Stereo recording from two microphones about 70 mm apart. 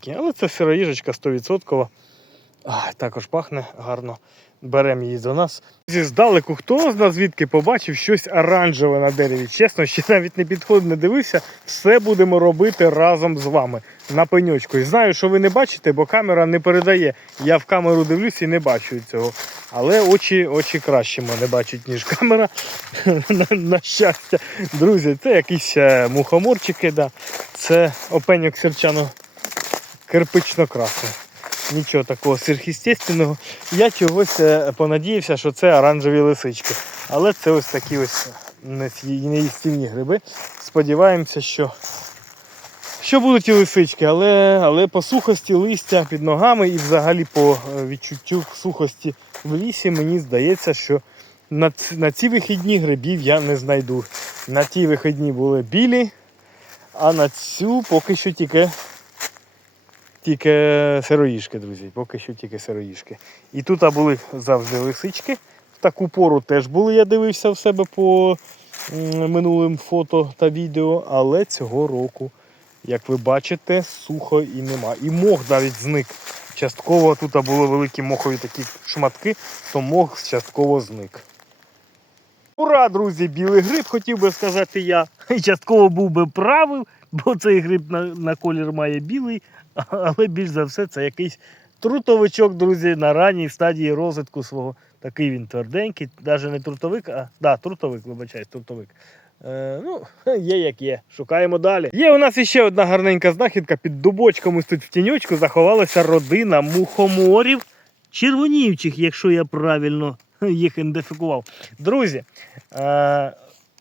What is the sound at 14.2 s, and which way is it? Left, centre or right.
Speech, right.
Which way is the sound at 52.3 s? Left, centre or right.
Right.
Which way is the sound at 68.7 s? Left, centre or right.
Left.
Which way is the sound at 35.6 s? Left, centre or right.
Centre.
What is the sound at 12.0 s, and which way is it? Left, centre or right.
Speech, right.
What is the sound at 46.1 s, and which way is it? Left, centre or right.
Speech, right.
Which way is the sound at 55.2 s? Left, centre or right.
Right.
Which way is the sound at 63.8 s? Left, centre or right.
Right.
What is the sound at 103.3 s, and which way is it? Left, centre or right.
Speech, right.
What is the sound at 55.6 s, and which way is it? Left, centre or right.
Speech, right.